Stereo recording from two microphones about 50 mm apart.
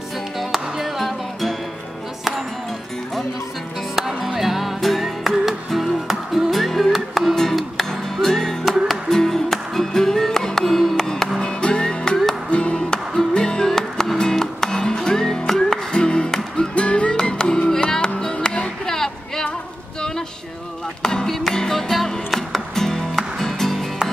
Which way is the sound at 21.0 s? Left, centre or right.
Centre.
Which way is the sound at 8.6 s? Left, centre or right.
Centre.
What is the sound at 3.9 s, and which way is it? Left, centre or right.
Music, centre.